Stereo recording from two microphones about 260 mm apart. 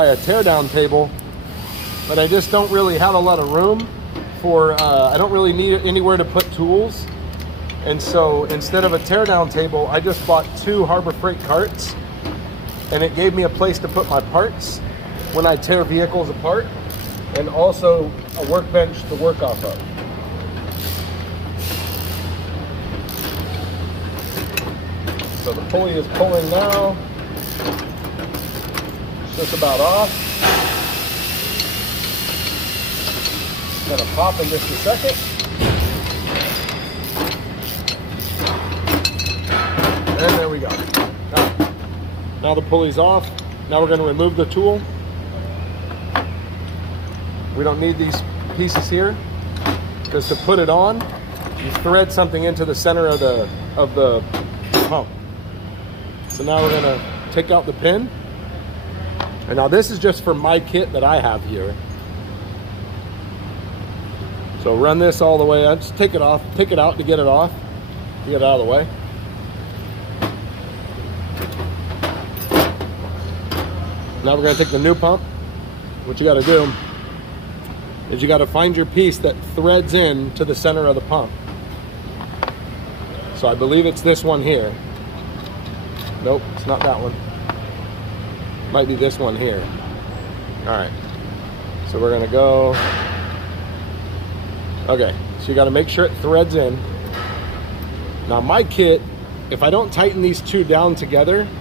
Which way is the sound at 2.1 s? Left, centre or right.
Centre.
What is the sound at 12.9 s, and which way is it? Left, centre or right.
Speech, centre.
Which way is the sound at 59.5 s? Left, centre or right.
Centre.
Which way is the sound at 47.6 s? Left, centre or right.
Centre.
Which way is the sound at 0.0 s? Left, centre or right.
Centre.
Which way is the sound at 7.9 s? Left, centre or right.
Centre.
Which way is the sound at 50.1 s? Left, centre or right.
Centre.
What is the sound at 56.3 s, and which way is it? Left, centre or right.
Speech, right.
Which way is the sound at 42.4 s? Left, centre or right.
Right.